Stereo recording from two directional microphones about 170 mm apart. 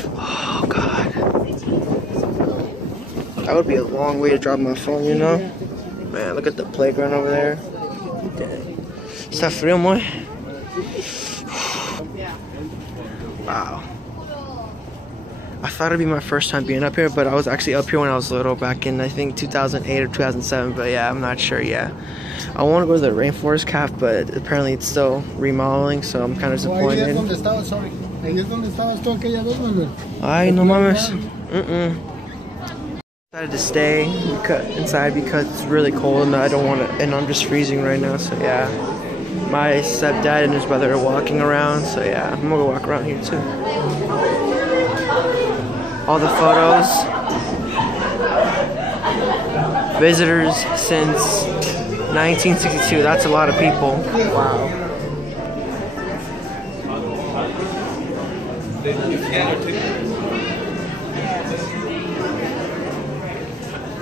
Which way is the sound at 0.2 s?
Centre (ahead or behind).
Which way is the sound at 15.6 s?
10° right (ahead or behind).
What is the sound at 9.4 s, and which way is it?
Speech, 5° left (ahead or behind).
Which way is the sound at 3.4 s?
5° right (ahead or behind).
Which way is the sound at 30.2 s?
5° right (ahead or behind).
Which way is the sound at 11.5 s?
Centre (ahead or behind).